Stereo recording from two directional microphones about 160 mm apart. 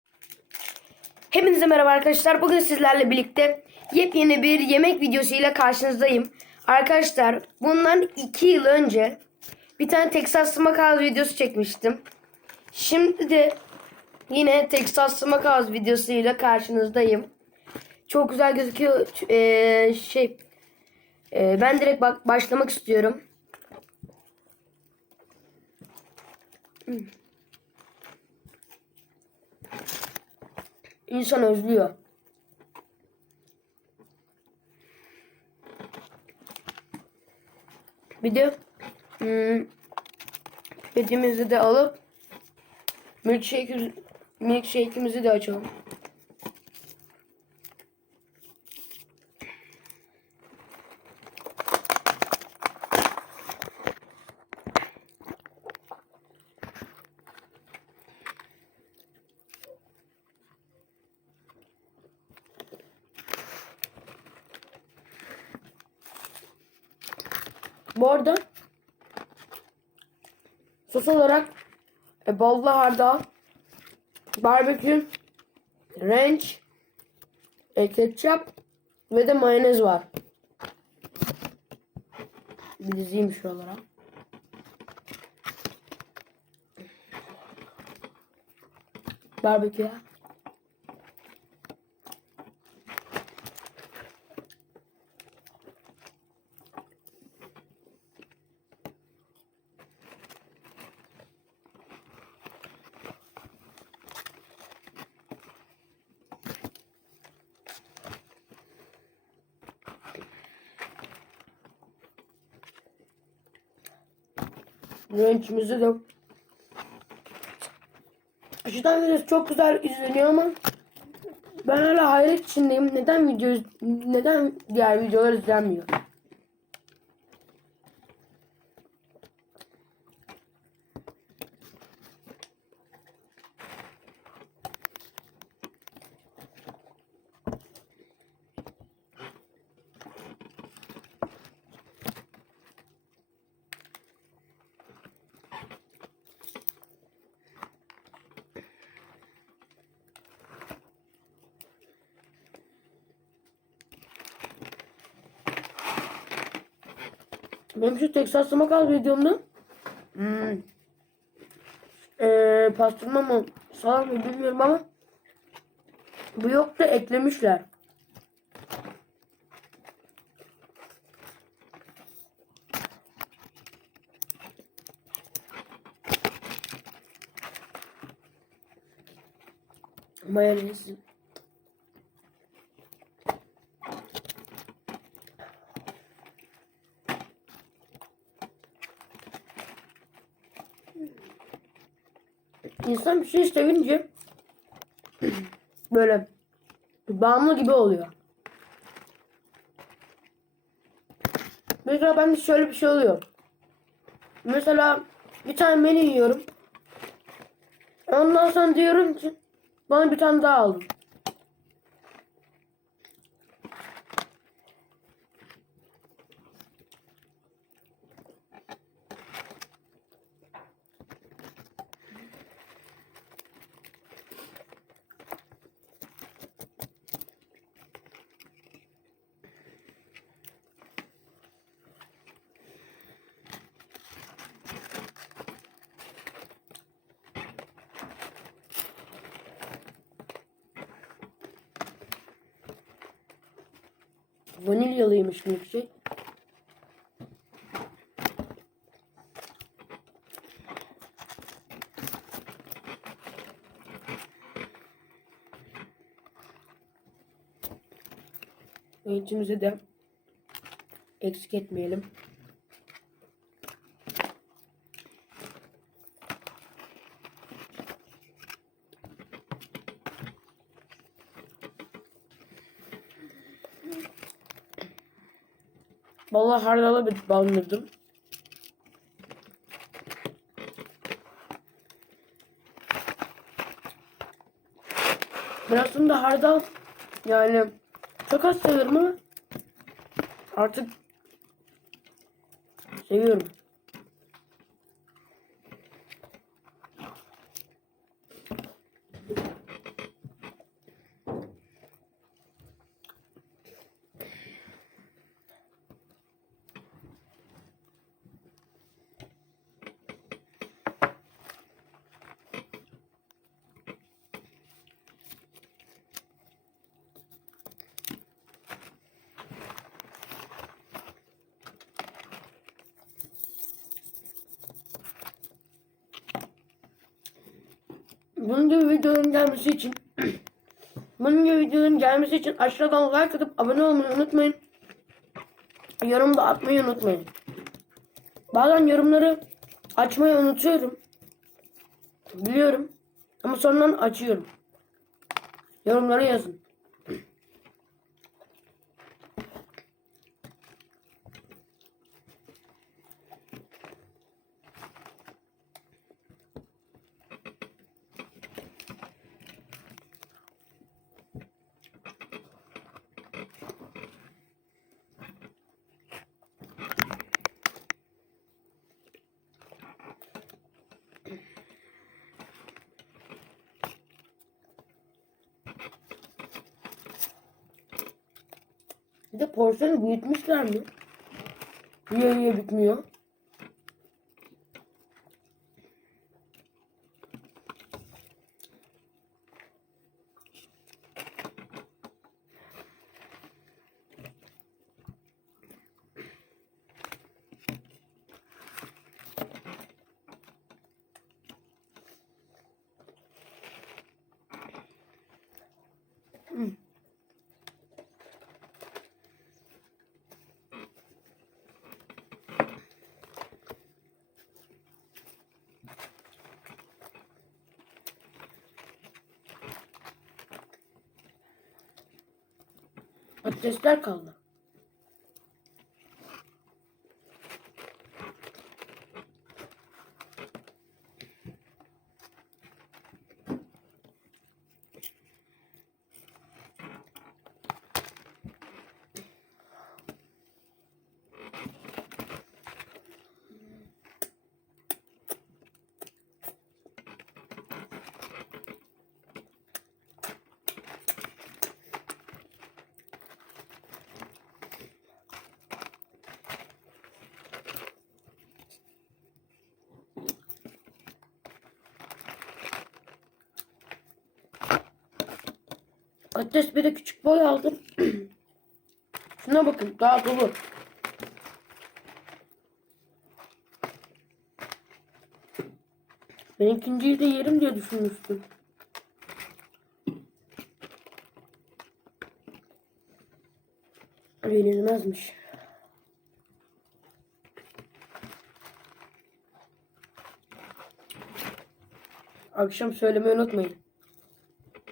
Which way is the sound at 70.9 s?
25° right (ahead or behind).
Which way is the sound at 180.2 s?
25° right (ahead or behind).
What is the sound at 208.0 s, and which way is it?
Speech, 15° right (ahead or behind).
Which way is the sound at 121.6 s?
15° right (ahead or behind).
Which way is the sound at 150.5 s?
Centre (ahead or behind).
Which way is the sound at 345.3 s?
Centre (ahead or behind).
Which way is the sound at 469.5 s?
10° right (ahead or behind).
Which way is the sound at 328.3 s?
15° right (ahead or behind).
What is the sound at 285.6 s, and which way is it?
Speech, 15° right (ahead or behind).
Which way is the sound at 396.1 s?
20° right (ahead or behind).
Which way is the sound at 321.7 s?
20° left (ahead or behind).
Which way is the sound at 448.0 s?
10° left (ahead or behind).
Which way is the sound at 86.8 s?
20° right (ahead or behind).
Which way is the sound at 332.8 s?
15° right (ahead or behind).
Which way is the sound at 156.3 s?
10° left (ahead or behind).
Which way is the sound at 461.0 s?
10° left (ahead or behind).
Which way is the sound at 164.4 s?
15° right (ahead or behind).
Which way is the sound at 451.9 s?
5° left (ahead or behind).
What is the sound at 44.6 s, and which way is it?
Speech, 5° left (ahead or behind).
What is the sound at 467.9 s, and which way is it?
Throat clearing, 10° right (ahead or behind).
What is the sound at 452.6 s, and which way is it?
Horse, 5° left (ahead or behind).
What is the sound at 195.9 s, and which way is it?
A woman's voice, 20° right (ahead or behind).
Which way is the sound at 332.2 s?
45° left (ahead or behind).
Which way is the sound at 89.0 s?
25° right (ahead or behind).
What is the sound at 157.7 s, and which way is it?
Speech, 15° right (ahead or behind).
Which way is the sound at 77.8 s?
15° right (ahead or behind).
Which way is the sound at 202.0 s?
15° right (ahead or behind).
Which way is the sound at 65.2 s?
15° left (ahead or behind).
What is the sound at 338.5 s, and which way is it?
Speech, 15° right (ahead or behind).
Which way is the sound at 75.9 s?
20° right (ahead or behind).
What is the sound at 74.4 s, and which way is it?
Speech, 20° right (ahead or behind).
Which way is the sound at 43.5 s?
70° left (ahead or behind).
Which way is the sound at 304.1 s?
25° right (ahead or behind).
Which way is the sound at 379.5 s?
15° right (ahead or behind).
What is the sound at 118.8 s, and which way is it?
Speech, 20° right (ahead or behind).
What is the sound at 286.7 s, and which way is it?
Crumpling, 10° left (ahead or behind).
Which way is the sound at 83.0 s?
20° right (ahead or behind).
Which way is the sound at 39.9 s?
10° right (ahead or behind).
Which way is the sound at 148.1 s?
15° right (ahead or behind).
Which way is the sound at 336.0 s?
15° right (ahead or behind).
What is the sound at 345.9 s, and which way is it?
Speech, 15° right (ahead or behind).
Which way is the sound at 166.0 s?
20° right (ahead or behind).